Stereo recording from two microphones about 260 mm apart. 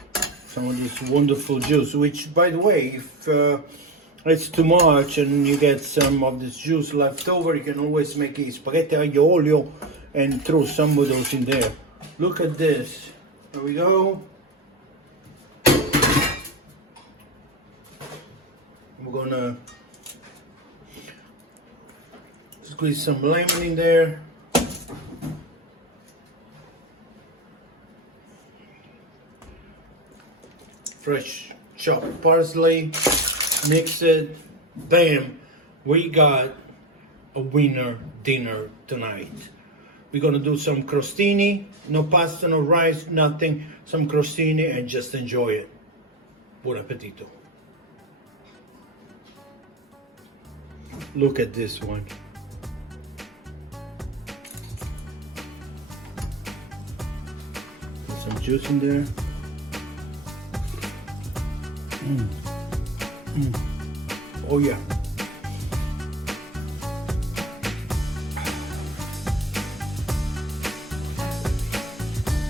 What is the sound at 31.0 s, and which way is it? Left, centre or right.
Speech, right.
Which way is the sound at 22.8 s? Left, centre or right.
Right.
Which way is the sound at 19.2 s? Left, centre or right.
Right.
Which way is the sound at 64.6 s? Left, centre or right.
Centre.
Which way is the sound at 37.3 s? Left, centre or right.
Right.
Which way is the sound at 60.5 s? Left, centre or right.
Centre.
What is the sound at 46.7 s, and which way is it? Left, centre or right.
Speech, right.